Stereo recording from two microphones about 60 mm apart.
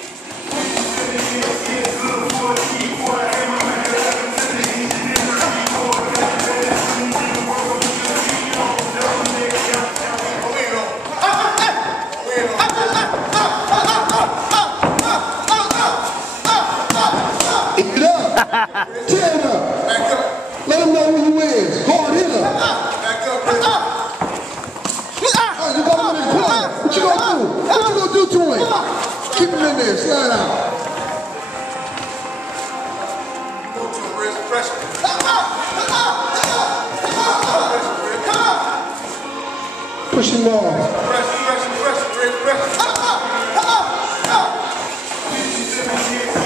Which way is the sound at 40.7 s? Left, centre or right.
Centre.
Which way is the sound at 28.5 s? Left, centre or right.
Centre.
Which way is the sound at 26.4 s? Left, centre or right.
Centre.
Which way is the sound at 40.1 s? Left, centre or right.
Right.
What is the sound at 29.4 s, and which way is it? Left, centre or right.
A man's voice, right.